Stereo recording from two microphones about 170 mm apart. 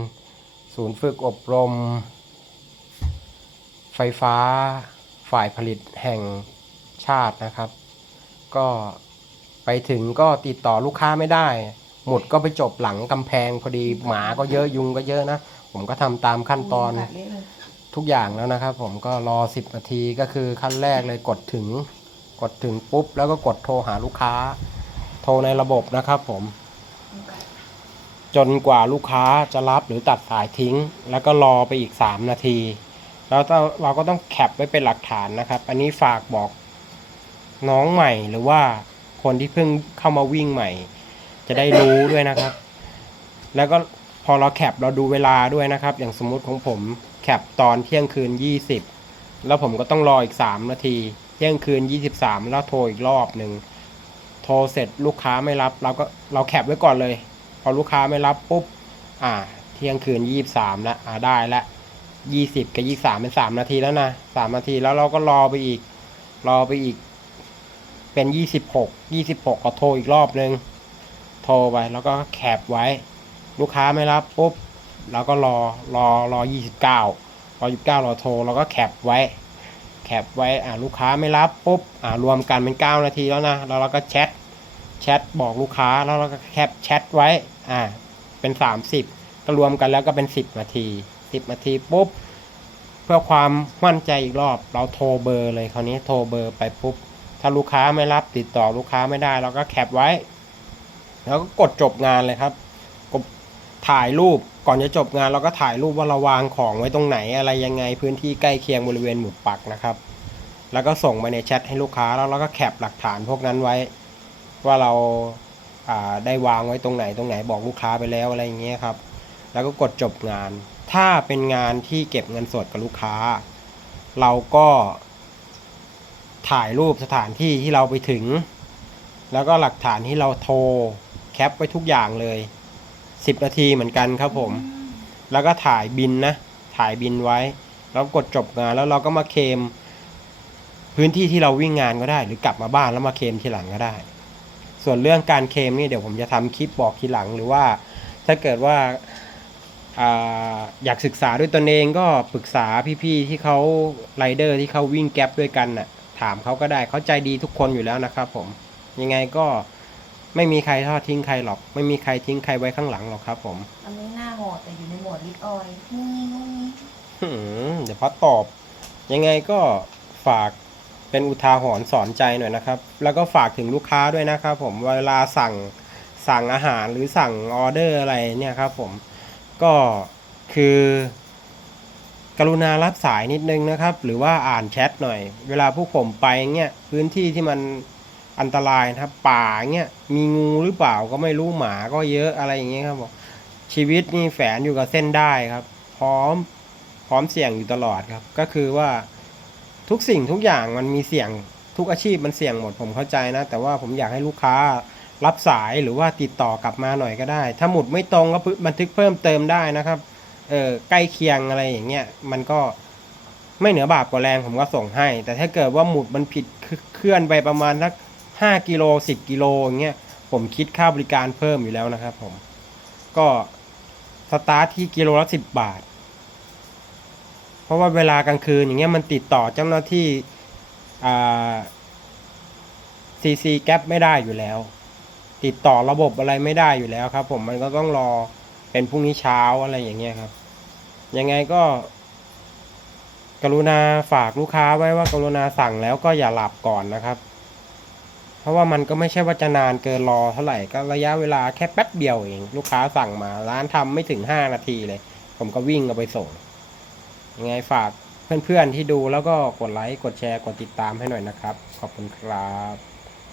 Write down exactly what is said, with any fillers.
ศูนย์ฝึกอบรมไฟฟ้าฝ่ายผลิตแห่งชาตินะครับก็ไปถึงก็ติดต่อลูกค้าไม่ได้หมุดก็ไปจบหลังกำแพงพอดีหมาก็เยอะยุงก็เยอะนะผมก็ทำตามขั้นตอนทุกอย่างแล้วนะครับผมก็รอสิบนาทีก็คือขั้นแรกเลยกดถึงกดถึงปุ๊บแล้วก็กดโทรหาลูกค้าโทรในระบบนะครับผมจนกว่าลูกค้าจะรับหรือตัดสายทิ้งแล้วก็รอไปอีกสามนาทีแล้วเราก็ต้องแคปไว้เป็นหลักฐานนะครับอันนี้ฝากบอกน้องใหม่หรือว่าคนที่เพิ่งเข้ามาวิ่งใหม่จะได้รู้ด้วยนะครับแล้วก็พอเราแคปเราดูเวลาด้วยนะครับอย่างสมมุติของผมแคปตอนเที่ยงคืนยี่สิบแล้วผมก็ต้องรออีกสามนาทีเที่ยงคืนยี่สิบสามแล้วโทรอีกรอบหนึ่งโทรเสร็จลูกค้าไม่รับเราก็เราแคปไว้ก่อนเลยพอลูกค้าไม่รับปุ๊บอ่าเที่ยงคืนยี่สิบสามแล้วอ่าได้ละยี่สิบกับยี่สิบสามเป็นสามนาทีแล้วนะสามนาทีแล้วเราก็รอไปอีกรอไปอีกเป็นยี่สิบหก ยี่สิบหกก็โทรอีกรอบนึงโทรไปแล้วก็แคปไว้ลูกค้าไม่รับปุ๊บเราก็รอรอรอยี่สิบเก้ารอยี่สิบเก้าเราโทรเราก็แคปไว้แคปไว้อ่าลูกค้าไม่รับปุ๊บอ่ารวมกันเป็นเก้านาทีแล้วนะแล้วเราก็แชทแชทบอกลูกค้าแล้วเราก็แคปแชทไว้อ่าเป็นสามสิบก็รวมกันแล้วก็เป็นสิบนาทีสิบนาทีปุ๊บเพื่อความมั่นใจอีกรอบเราโทรเบอร์เลยคราวนี้โทรเบอร์ไปปุ๊บถ้าลูกค้าไม่รับติดต่อลูกค้าไม่ได้เราก็แคปไว้แล้วก็กดจบงานเลยครับกดถ่ายรูปก่อนจะจบงานเราก็ถ่ายรูปว่าเราวางของไว้ตรงไหนอะไรยังไงพื้นที่ใกล้เคียงบริเวณหมุดปักนะครับแล้วก็ส่งไปในแชทให้ลูกค้าแล้วเราก็แคปหลักฐานพวกนั้นไว้ว่าเราอ่าได้วางไว้ตรงไหนตรงไหนบอกลูกค้าไปแล้วอะไรอย่างเงี้ยครับแล้วก็กดจบงานถ้าเป็นงานที่เก็บเงินสดกับลูกค้าเราก็ถ่ายรูปสถานที่ที่เราไปถึงแล้วก็หลักฐานที่เราโทรแคปไว้ทุกอย่างเลยสิบนาทีเหมือนกันครับผมแล้วก็ถ่ายบินนะถ่ายบินไว้แล้วกดจบงานแล้วเราก็มาเคลมพื้นที่ที่เราวิ่งงานก็ได้หรือกลับมาบ้านแล้วมาเคลมทีหลังก็ได้ส่วนเรื่องการเคลมนี่เดี๋ยวผมจะทำคลิปบอกทีหลังหรือว่าถ้าเกิดว่าอยากศึกษาด้วยตนเองก็ปรึกษาพี่ๆที่เขาไรเดอร์ที่เขาวิ่งแก๊ปด้วยกันน่ะถามเขาก็ได้เขาใจดีทุกคนอยู่แล้วนะครับผมยังไงก็ไม่มีใครทอดทิ้งใครหรอกไม่มีใครทิ้งใครไว้ข้างหลังหรอกครับผมอันนี้หน้าโหดแต่อยู่ในโหมดลิดออยงุ้งงิ้งงุ้งงิ้งเดี๋ยวพัดตอบยังไงก็ฝากเป็นอุทาหรณ์สอนใจหน่อยนะครับแล้วก็ฝากถึงลูกค้าด้วยนะครับผมเวลาสั่งสั่งอาหารหรือสั่งออเดอร์อะไรเนี่ยครับผมก็คือกรุณารับสายนิดนึงนะครับหรือว่าอ่านแชทหน่อยเวลาพวกผมไปเงี้ยพื้นที่ที่มันอันตรายนะครับป่าเงี้ยมีงูหรือเปล่าก็ไม่รู้หมาก็เยอะอะไรอย่างเงี้ยครับผมชีวิตนี่แฝงอยู่กับเส้นได้ครับพร้อมพร้อมเสี่ยงอยู่ตลอดครับก็คือว่าทุกสิ่งทุกอย่างมันมีเสี่ยงทุกอาชีพมันเสี่ยงหมดผมเข้าใจนะแต่ว่าผมอยากให้ลูกค้ารับสายหรือว่าติดต่อกลับมาหน่อยก็ได้ถ้าหมุดไม่ตรงก็บันทึกเพิ่มเติมได้นะครับเออใกล้เคียงอะไรอย่างเงี้ยมันก็ไม่เหนือบาปกว่าแรงผมก็ส่งให้แต่ถ้าเกิดว่าหมุดมันผิดเคลื่อนไปประมาณสักห้ากิโลสิบกิโลอย่างเงี้ยผมคิดค่าบริการเพิ่มอยู่แล้วนะครับผมก็สตาร์ทที่กิโลละสิบบาทเพราะว่าเวลากลางคืนอย่างเงี้ยมันติดต่อเจ้าหน้าที่อ่า ซี ซี Gap ไม่ได้อยู่แล้วติดต่อระบบอะไรไม่ได้อยู่แล้วครับผมมันก็ต้องรอเป็นพรุ่งนี้เช้าอะไรอย่างเงี้ยครับยังไงก็กรุณาฝากลูกค้าไว้ว่ากรุณาสั่งแล้วก็อย่าหลับก่อนนะครับเพราะว่ามันก็ไม่ใช่ว่าจะนานเกินรอเท่าไหร่ก็ระยะเวลาแค่แป๊บเดียวเองลูกค้าสั่งมาร้านทำไม่ถึงห้านาทีเลยผมก็วิ่งเอาไปส่งยังไงฝากเพื่อนๆที่ดูแล้วก็กดไลค์กดแชร์กดติดตามให้หน่อยนะครับขอบคุณครับ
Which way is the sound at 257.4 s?
5° left (ahead or behind).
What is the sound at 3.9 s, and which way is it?
Speech, 15° left (ahead or behind).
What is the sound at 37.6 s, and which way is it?
Speech, 10° left (ahead or behind).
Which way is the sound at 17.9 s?
15° left (ahead or behind).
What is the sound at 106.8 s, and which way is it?
Speech, 10° left (ahead or behind).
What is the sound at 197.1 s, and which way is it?
Speech, 10° left (ahead or behind).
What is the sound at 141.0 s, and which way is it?
Speech, 10° left (ahead or behind).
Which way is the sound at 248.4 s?
5° left (ahead or behind).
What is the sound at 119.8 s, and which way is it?
Speech, 10° left (ahead or behind).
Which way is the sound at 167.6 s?
10° left (ahead or behind).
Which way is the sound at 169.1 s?
10° left (ahead or behind).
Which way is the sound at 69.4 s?
10° right (ahead or behind).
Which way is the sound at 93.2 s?
5° left (ahead or behind).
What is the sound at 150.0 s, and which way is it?
Speech, 5° left (ahead or behind).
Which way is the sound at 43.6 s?
10° left (ahead or behind).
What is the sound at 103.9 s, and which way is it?
Speech, 5° left (ahead or behind).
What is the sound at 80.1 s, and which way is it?
Speech, 5° left (ahead or behind).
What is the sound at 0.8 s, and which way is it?
Speech, 10° left (ahead or behind).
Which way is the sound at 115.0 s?
10° right (ahead or behind).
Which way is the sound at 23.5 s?
5° left (ahead or behind).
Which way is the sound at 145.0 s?
10° left (ahead or behind).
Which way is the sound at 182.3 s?
15° left (ahead or behind).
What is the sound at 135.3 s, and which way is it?
Speech, 10° left (ahead or behind).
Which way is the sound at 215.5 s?
10° left (ahead or behind).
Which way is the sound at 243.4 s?
10° left (ahead or behind).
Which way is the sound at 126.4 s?
5° left (ahead or behind).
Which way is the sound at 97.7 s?
5° left (ahead or behind).